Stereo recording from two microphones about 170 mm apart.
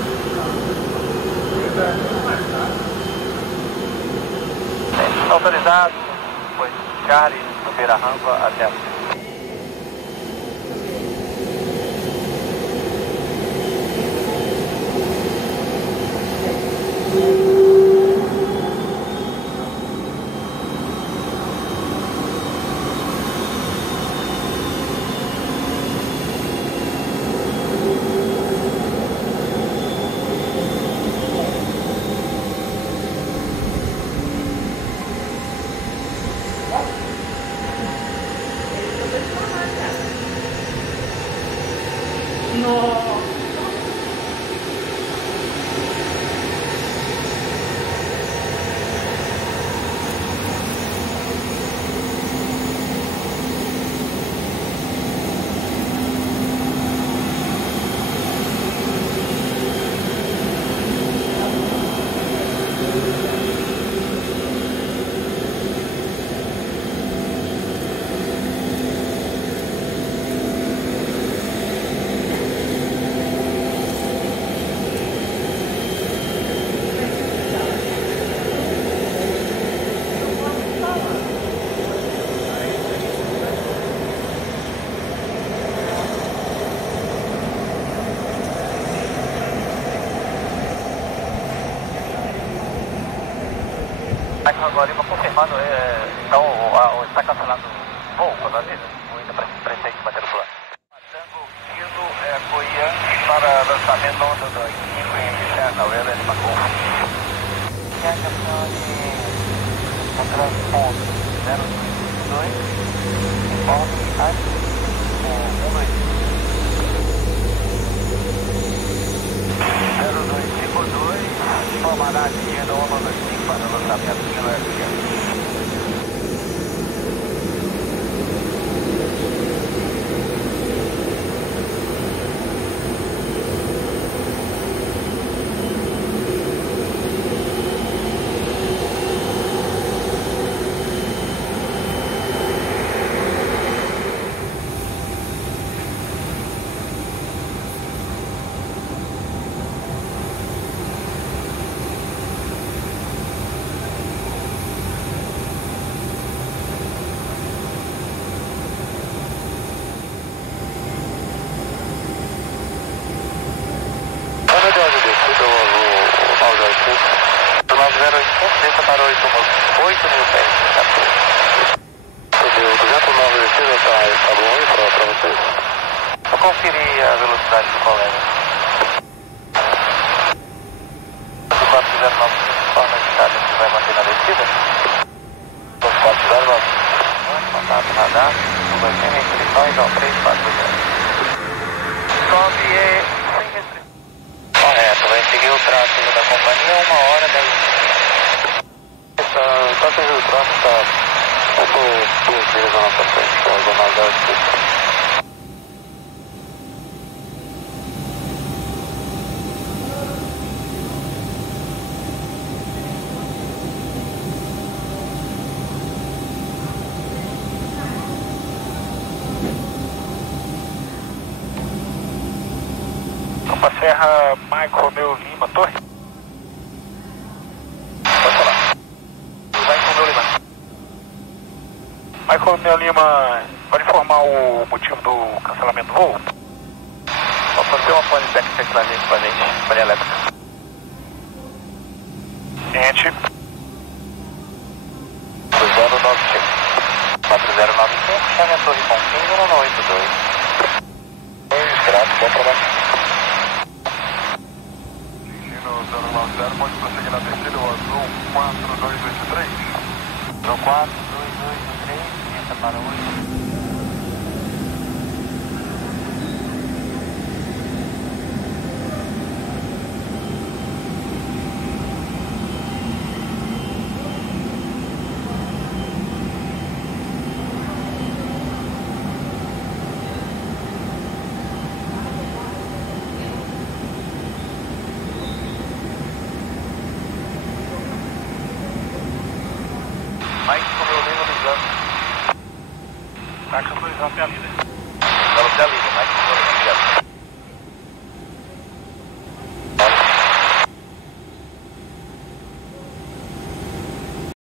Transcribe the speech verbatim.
Autorizado, foi Charlie, subir a rampa até a Agora, confirmando, é, então está cancelando o voo, com a vida, o Ita prefeito de bater o plano. Tango Kilo, é, Goiânia para lançamento do equipe em Channel, ela é de Macon. O transponder zero dois, informe um dois. zero dois cinco dois, informará destino um dois cinco para o lançamento de L S. Vou conferir a velocidade do colega. O quatro zero nove torna a escada que vai manter na descida. O quatro zero nove. Contato radar, suba sem restrições ao três quatro zero. Sobe e sem restrições. Correto, vai seguir o tráfego da companhia uma hora dez minutos. Está seguindo o tráfego, está um pouco duas milhas na nossa frente, que é o Jornal da Justiça. Campa Serra, Mike Romeu Lima, torre. Pode falar. Mike Romeu Lima. Mike Romeu Lima, pode informar o motivo do cancelamento do voo? Pode fazer uma pane técnica aqui na gente, pra gente, pane elétrica. Gente. zero nove cinco. quatro zero nove cinco, chame a torre Confins no oito dois. Dois, graças, bom trabalho. zero nove zero, pode prosseguir na descida, o azul quatro dois oito três. Azul quatro dois oito três, entra para oito. Mike Romeu Lima ligando. Taxa autorizando até a líder. Estamos até a líder, Mike Romeu Lima ligando.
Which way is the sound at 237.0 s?
55° right (ahead or behind).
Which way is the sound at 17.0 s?
Centre (ahead or behind).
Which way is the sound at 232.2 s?
60° right (ahead or behind).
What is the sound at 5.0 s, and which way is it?
Vehicle, 65° right (ahead or behind).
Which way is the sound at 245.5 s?
55° right (ahead or behind).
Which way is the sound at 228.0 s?
55° right (ahead or behind).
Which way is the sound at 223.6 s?
65° right (ahead or behind).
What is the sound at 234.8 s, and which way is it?
Speech, 65° right (ahead or behind).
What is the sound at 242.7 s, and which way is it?
Speech, 55° right (ahead or behind).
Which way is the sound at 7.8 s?
60° right (ahead or behind).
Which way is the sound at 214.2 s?
Centre (ahead or behind).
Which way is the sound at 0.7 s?
Centre (ahead or behind).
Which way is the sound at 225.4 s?
60° right (ahead or behind).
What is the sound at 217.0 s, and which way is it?
Vehicle, centre (ahead or behind).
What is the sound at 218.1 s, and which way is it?
Vehicle, 20° right (ahead or behind).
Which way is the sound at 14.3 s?
Centre (ahead or behind).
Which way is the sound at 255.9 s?
65° right (ahead or behind).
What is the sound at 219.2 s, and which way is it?
Vehicle, centre (ahead or behind).